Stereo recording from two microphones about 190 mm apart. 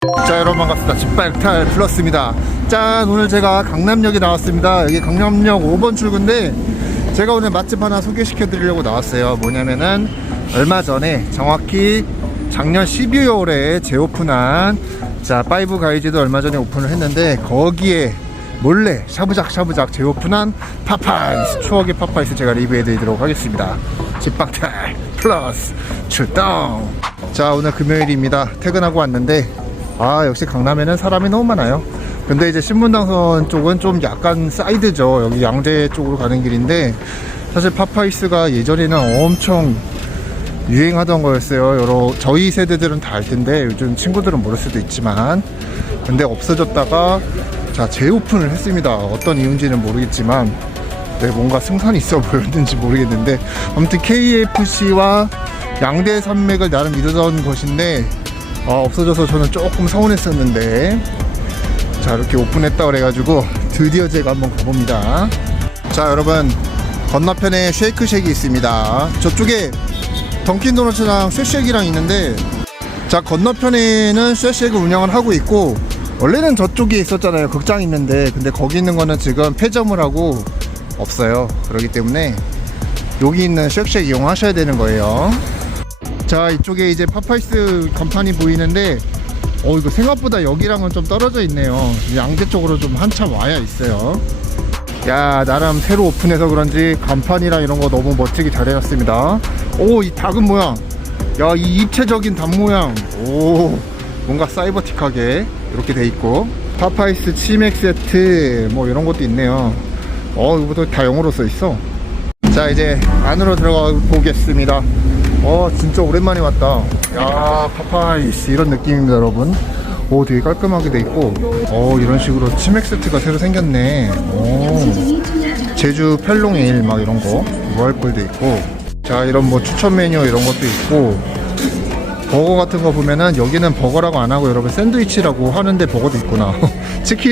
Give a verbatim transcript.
자, 여러분 반갑습니다. 직발탈 플러스입니다. 짠! 오늘 제가 강남역에 나왔습니다. 여기 강남역 오 번 출구인데 제가 오늘 맛집 하나 소개시켜 드리려고 나왔어요. 뭐냐면은 얼마 전에 정확히 작년 십이월에 재오픈한 자 파이브 가이즈도 얼마 전에 오픈을 했는데 거기에 몰래 샤브작 샤브작 재오픈한 파파이스, 추억의 파파이스 제가 리뷰해 드리도록 하겠습니다. 집박탈 플러스 출동! 자, 오늘 금요일입니다. 퇴근하고 왔는데 아, 역시 강남에는 사람이 너무 많아요. 근데 이제 신분당선 쪽은 좀 약간 사이드죠. 여기 양재 쪽으로 가는 길인데 사실 파파이스가 예전에는 엄청 유행하던 거였어요. 여러 저희 세대들은 다 알 텐데 요즘 친구들은 모를 수도 있지만 근데 없어졌다가 자 재오픈을 했습니다. 어떤 이유인지는 모르겠지만 네, 뭔가 승산이 있어 보였는지 모르겠는데 아무튼 케이에프씨와 양대 산맥을 나름 믿어던 것인데 아, 없어져서 저는 조금 서운했었는데 자 이렇게 오픈했다 그래가지고 드디어 제가 한번 가봅니다. 자, 여러분 건너편에 쉐이크쉑이 있습니다. 저쪽에 던킨도너츠랑 쉐쉑이랑 있는데 자 건너편에는 쉐쉑을 운영을 하고 있고 원래는 저쪽에 있었잖아요. 극장 있는데 근데 거기 있는 거는 지금 폐점을 하고 없어요. 그렇기 때문에 여기 있는 쉑쉑 이용하셔야 되는 거예요. 자, 이쪽에 이제 파파이스 간판이 보이는데 어 이거 생각보다 여기랑은 좀 떨어져 있네요. 양재 쪽으로 좀 한참 와야 있어요. 야, 나름 새로 오픈해서 그런지 간판이랑 이런 거 너무 멋지게 잘 해놨습니다. 오, 이 닭은 뭐야? 야, 이 입체적인 닭 모양. 오, 뭔가 사이버틱하게 이렇게 돼 있고 파파이스 치맥 세트 뭐 이런 것도 있네요. 어, 이것도 다 영어로 써 있어. 자, 이제 안으로 들어가 보겠습니다. 어, 진짜 오랜만에 왔다. 야, 파파이스 이런 느낌입니다, 여러분. 오, 되게 깔끔하게 돼 있고 어, 이런 식으로 치맥 세트가 새로 생겼네. 오, 제주 펠롱에일 막 이런 거 무알콜도 있고 자, 이런 뭐 추천 메뉴 이런 것도 있고 버거 같은 거 보면은 여기는 버거라고 안 하고 여러분 샌드위치라고 하는데 버거도 있구나. 치킨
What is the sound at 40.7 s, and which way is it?
Speech, 15° left (ahead or behind).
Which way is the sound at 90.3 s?
40° right (ahead or behind).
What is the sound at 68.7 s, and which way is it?
Speech, centre (ahead or behind).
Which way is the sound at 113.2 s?
15° left (ahead or behind).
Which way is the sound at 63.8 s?
20° right (ahead or behind).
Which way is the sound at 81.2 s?
10° right (ahead or behind).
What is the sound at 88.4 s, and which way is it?
Speech, centre (ahead or behind).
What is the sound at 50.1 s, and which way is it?
Speech, 15° left (ahead or behind).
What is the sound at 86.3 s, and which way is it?
Speech, 30° right (ahead or behind).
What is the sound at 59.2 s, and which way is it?
Speech, 5° left (ahead or behind).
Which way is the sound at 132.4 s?
Centre (ahead or behind).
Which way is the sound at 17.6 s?
5° left (ahead or behind).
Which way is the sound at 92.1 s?
40° right (ahead or behind).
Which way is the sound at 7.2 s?
10° right (ahead or behind).